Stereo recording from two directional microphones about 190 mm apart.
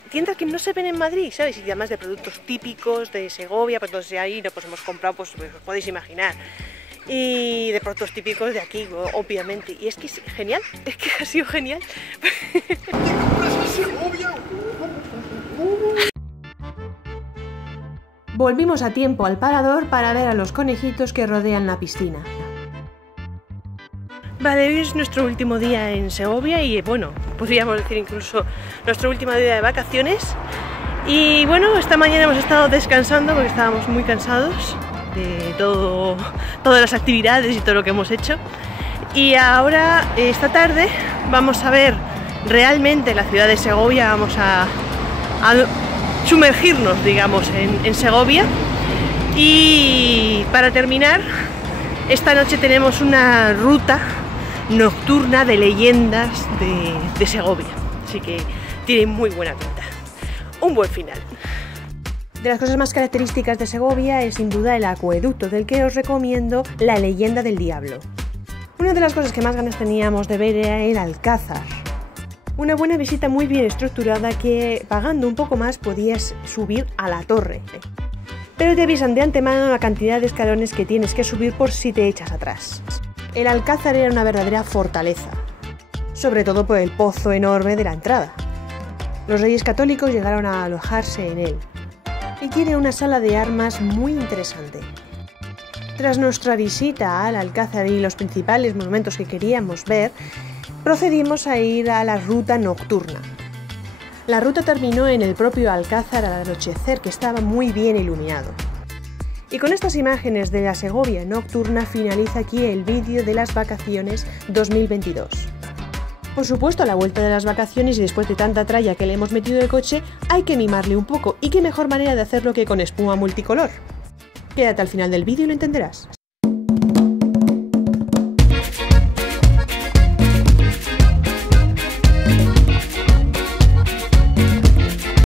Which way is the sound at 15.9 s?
Centre (ahead or behind).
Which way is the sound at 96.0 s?
20° left (ahead or behind).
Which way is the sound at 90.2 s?
15° left (ahead or behind).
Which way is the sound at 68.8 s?
15° left (ahead or behind).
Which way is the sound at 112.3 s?
15° left (ahead or behind).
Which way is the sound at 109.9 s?
15° left (ahead or behind).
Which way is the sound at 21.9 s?
Centre (ahead or behind).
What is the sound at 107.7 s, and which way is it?
Speech, 15° left (ahead or behind).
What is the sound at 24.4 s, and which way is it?
Speech, centre (ahead or behind).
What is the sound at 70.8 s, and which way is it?
Speech, 15° left (ahead or behind).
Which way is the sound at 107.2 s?
Centre (ahead or behind).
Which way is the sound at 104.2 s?
25° left (ahead or behind).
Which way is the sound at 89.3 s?
20° left (ahead or behind).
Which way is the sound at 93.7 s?
Centre (ahead or behind).